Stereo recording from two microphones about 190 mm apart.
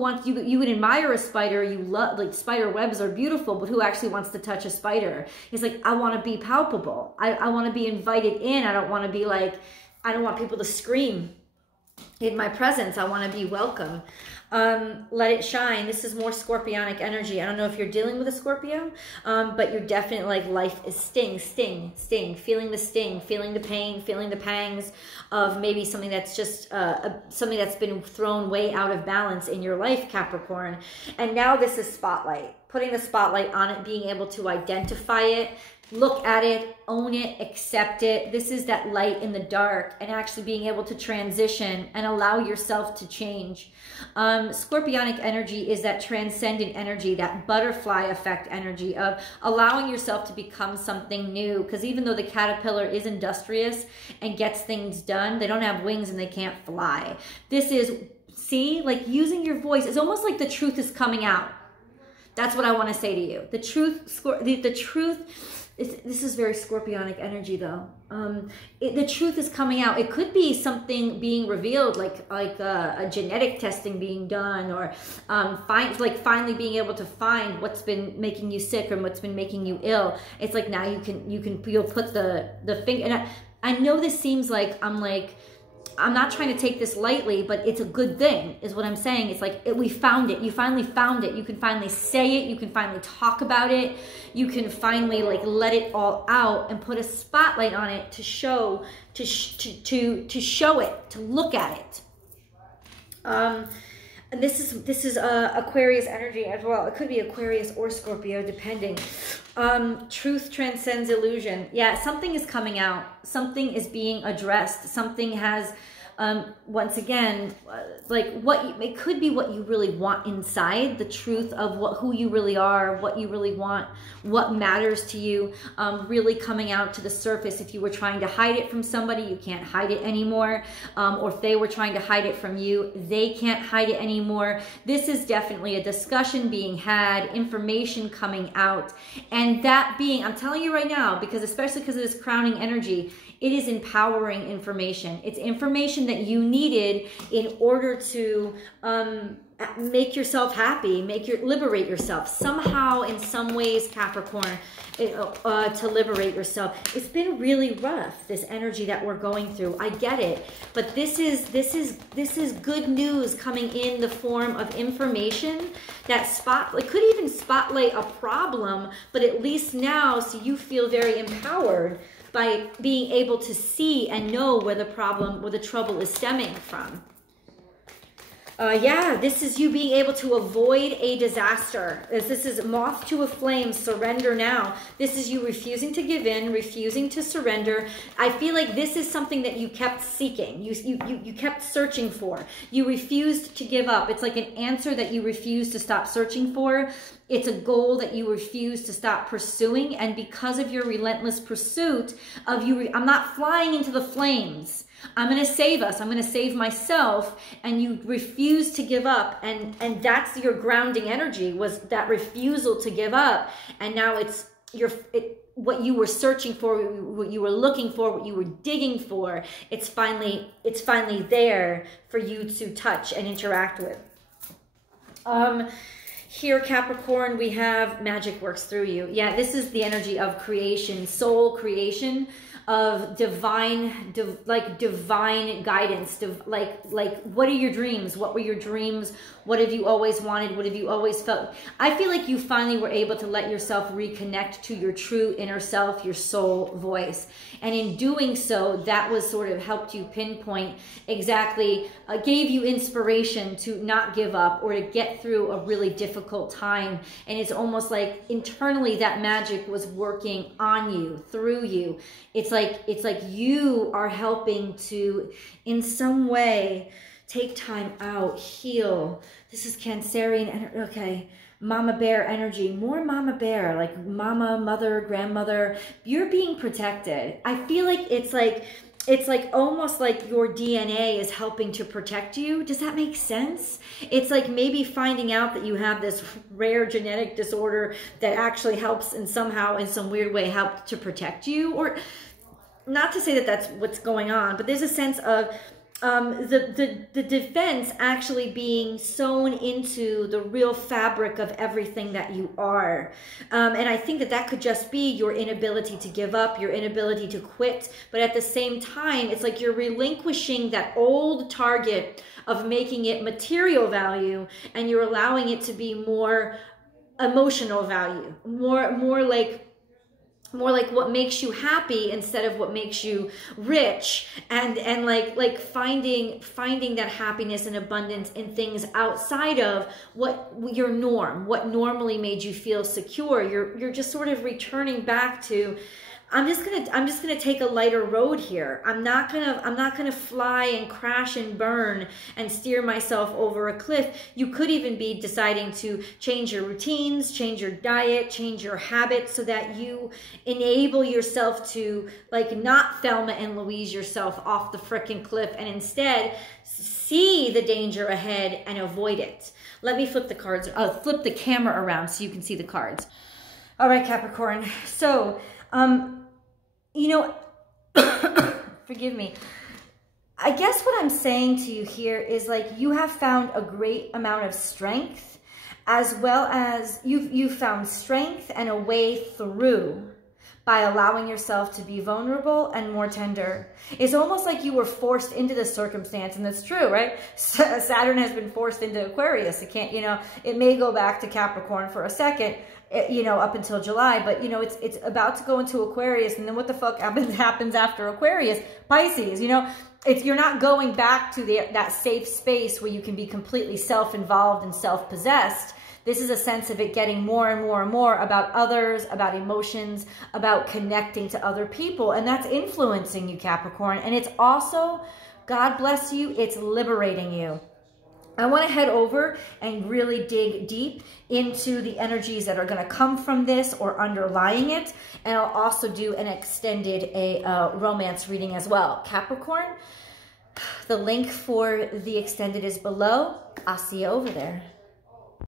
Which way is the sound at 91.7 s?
Centre (ahead or behind).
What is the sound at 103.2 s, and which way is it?
A woman's voice, 5° left (ahead or behind).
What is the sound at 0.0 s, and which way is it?
A woman's voice, centre (ahead or behind).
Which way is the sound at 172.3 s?
5° left (ahead or behind).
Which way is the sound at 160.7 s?
5° left (ahead or behind).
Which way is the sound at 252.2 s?
5° left (ahead or behind).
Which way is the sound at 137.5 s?
Centre (ahead or behind).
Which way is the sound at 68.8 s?
5° left (ahead or behind).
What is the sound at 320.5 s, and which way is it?
A woman's voice, 5° left (ahead or behind).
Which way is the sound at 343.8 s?
5° left (ahead or behind).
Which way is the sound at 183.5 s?
5° left (ahead or behind).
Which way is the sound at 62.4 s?
Centre (ahead or behind).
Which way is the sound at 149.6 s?
5° left (ahead or behind).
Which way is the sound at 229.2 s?
10° left (ahead or behind).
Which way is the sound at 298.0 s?
5° left (ahead or behind).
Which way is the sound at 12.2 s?
5° left (ahead or behind).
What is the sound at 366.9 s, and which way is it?
A woman's voice, 10° left (ahead or behind).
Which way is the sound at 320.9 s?
5° left (ahead or behind).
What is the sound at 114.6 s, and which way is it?
A woman's voice, 5° left (ahead or behind).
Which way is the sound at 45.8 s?
5° left (ahead or behind).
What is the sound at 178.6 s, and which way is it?
A woman's voice, 5° left (ahead or behind).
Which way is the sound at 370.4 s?
15° left (ahead or behind).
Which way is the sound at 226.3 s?
5° left (ahead or behind).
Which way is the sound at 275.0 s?
10° left (ahead or behind).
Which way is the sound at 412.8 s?
15° left (ahead or behind).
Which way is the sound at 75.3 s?
Centre (ahead or behind).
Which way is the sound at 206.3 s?
Centre (ahead or behind).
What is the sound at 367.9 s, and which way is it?
Cough, 5° left (ahead or behind).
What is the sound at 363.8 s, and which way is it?
A woman's voice, 20° left (ahead or behind).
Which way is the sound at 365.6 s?
10° left (ahead or behind).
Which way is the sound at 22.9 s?
Centre (ahead or behind).